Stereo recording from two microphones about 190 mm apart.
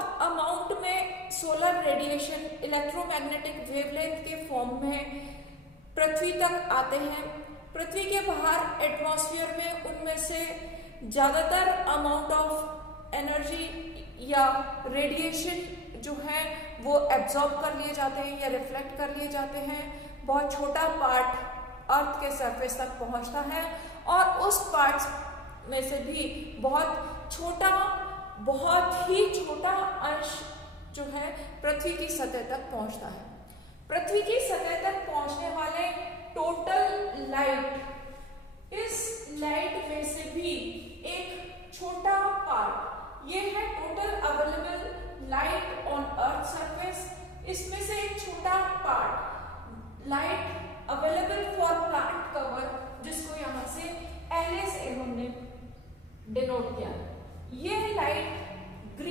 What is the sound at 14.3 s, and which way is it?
A woman's voice, 20° left (ahead or behind).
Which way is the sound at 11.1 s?
30° left (ahead or behind).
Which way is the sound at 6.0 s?
30° left (ahead or behind).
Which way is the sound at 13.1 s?
30° left (ahead or behind).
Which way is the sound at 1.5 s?
30° left (ahead or behind).